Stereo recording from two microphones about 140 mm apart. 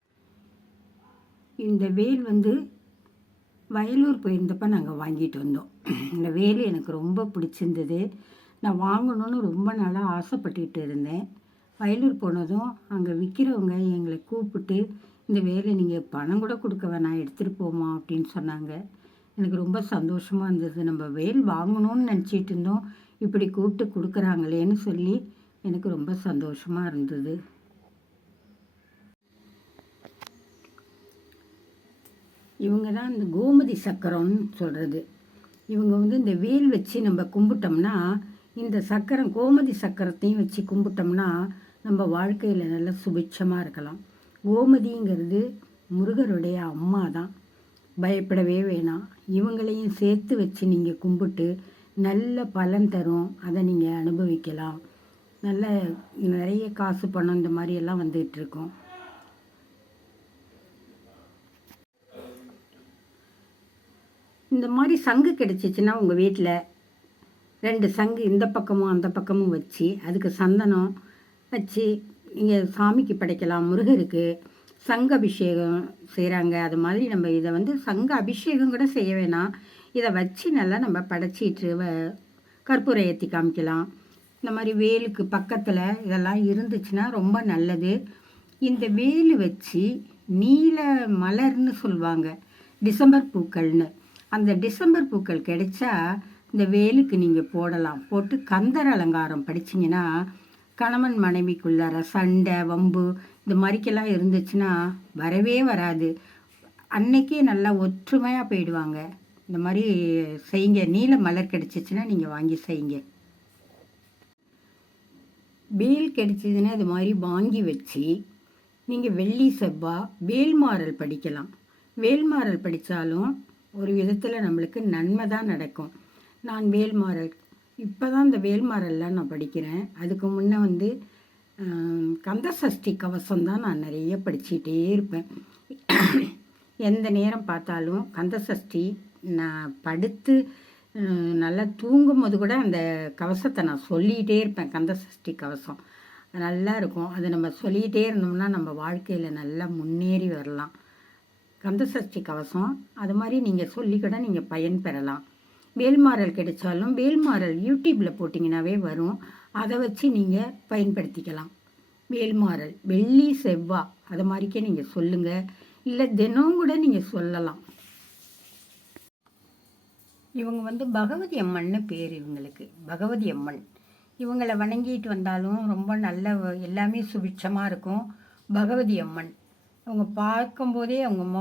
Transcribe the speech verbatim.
இந்த வேல் வந்து வயலூர் போயிருந்தப்போ நாங்கள் வாங்கிட்டு வந்தோம். இந்த வேல் எனக்கு ரொம்ப பிடிச்சிருந்தது. நான் வாங்கணுன்னு ரொம்ப நாளாக ஆசைப்பட்டுக்கிட்டு இருந்தேன். வயலூர் போனதும் அங்கே விற்கிறவங்க எங்களை கூப்பிட்டு இந்த வேலை நீங்கள் பணம் கூட கொடுக்க வேணாம், எடுத்துகிட்டு போமா அப்படின்னு சொன்னாங்க. எனக்கு ரொம்ப சந்தோஷமாக இருந்தது. நம்ம வேல் வாங்கணும்னு நினச்சிட்டு இருந்தோம், இப்படி கூப்பிட்டு கொடுக்குறாங்களேன்னு சொல்லி எனக்கு ரொம்ப சந்தோஷமாக இருந்தது. இவங்க தான் இந்த கோமதி சக்கரம்னு சொல்கிறது. இவங்க வந்து இந்த வேல் வச்சு நம்ம கும்பிட்டோம்னா, இந்த சக்கரம் கோமதி சக்கரத்தையும் வச்சு கும்பிட்டோம்னா நம்ம வாழ்க்கையில் நல்லா சுபிட்சமாக இருக்கலாம். கோமதிங்கிறது முருகருடைய அம்மா தான், பயப்படவே வேணாம். இவங்களையும் சேர்த்து வச்சு நீங்கள் கும்பிட்டு நல்ல பலன் தரும், அதை நீங்கள் அனுபவிக்கலாம். நல்ல நிறைய காசு பணம் இந்த மாதிரியெல்லாம் வந்துகிட்ருக்கோம். இந்த மாதிரி சங்கு கிடச்சிச்சின்னா உங்கள் வீட்டில் ரெண்டு சங்கு இந்த பக்கமும் அந்த பக்கமும் வச்சு அதுக்கு சந்தனம் வச்சு நீங்கள் சாமிக்கு படைக்கலாம். முருகருக்கு சங்க அபிஷேகம் செய்கிறாங்க. அது மாதிரி நம்ம இதை வந்து சங்க அபிஷேகம் கூட செய்ய வேணாம், இதை வச்சு நல்லா நம்ம படைச்சிட்டு வ கற்பூரம் ஏற்றி காமிக்கலாம். இந்த மாதிரி வேலுக்கு பக்கத்தில் இதெல்லாம் இருந்துச்சுன்னா ரொம்ப நல்லது. இந்த வேலு வச்சு நீல மலர்னு சொல்லுவாங்க, டிசம்பர் பூக்கள்னு. அந்த டிசம்பர் பூக்கள் கிடைச்சா இந்த வேலுக்கு நீங்கள் போடலாம். போட்டு கந்தர் அலங்காரம் படிச்சிங்கன்னா கணவன் மனைவிக்குள்ளார சண்டை வம்பு இந்த மாதிரிக்கெல்லாம் இருந்துச்சுன்னா வரவே வராது. அன்னைக்கே நல்லா ஒற்றுமையாக போயிடுவாங்க. இந்த மாதிரி செய்யுங்க. நீல மலர் கிடைச்சிச்சின்னா நீங்கள் வாங்கி செய்யுங்க. வேல் கிடைச்சிதுன்னா இது மாதிரி வாங்கி வச்சு நீங்கள் வெள்ளி செவ்வாய் வேல்மாறல் படிக்கலாம். வேல்மாறல் படித்தாலும் ஒரு விதத்தில் நம்மளுக்கு நன்மை தான் நடக்கும். நான் வேல்மாறல் இப்போ தான் இந்த வேல்மாறல்லாம் நான் படிக்கிறேன். அதுக்கு முன்னே வந்து கந்த சஷ்டி கவசம் தான் நான் நிறைய படிச்சுக்கிட்டே இருப்பேன். எந்த நேரம் பார்த்தாலும் கந்த சஷ்டி நான் படுத்து நல்லா தூங்கும் போது கூட அந்த கவசத்தை நான் சொல்லிகிட்டே இருப்பேன். கந்த சஷ்டி கவசம் நல்லா இருக்கும். அதை நம்ம சொல்லிகிட்டே இருந்தோம்னா நம்ம வாழ்க்கையில் நல்லா முன்னேறி வரலாம். கந்த சஷ்டி கவசம் அது மாதிரி நீங்கள் சொல்லி கூட நீங்கள் பயன் பெறலாம். வேல்மாறல் கிடைச்சாலும் வேல்மாறல் யூடியூப்பில் போட்டிங்கனாவே வரும், அதை வச்சு நீங்கள் பயன்படுத்திக்கலாம். வேல்மாறல் வெள்ளி செவ்வாய் அது மாதிரிக்கே நீங்கள் சொல்லுங்கள், இல்லை தினம் கூட நீங்கள் சொல்லலாம். இவங்க வந்து பகவதி அம்மன்னு பேர் இவங்களுக்கு, பகவதி அம்மன். இவங்களை வணங்கிட்டு வந்தாலும் ரொம்ப நல்ல எல்லாமே சுபிட்சமாக இருக்கும். பகவதி அம்மன் அவங்க பார்க்கும்போதே அவங்க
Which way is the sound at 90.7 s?
5° left (ahead or behind).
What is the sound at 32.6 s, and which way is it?
Speech, 10° left (ahead or behind).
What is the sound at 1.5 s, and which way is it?
Speech, 10° left (ahead or behind).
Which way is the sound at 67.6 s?
5° left (ahead or behind).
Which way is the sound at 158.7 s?
5° left (ahead or behind).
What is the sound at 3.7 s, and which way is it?
Speech, 10° left (ahead or behind).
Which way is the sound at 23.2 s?
10° left (ahead or behind).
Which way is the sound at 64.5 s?
5° left (ahead or behind).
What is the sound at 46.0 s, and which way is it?
Speech, 15° left (ahead or behind).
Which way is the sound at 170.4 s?
5° right (ahead or behind).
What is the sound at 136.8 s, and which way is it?
Speech, 5° left (ahead or behind).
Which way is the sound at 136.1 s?
5° right (ahead or behind).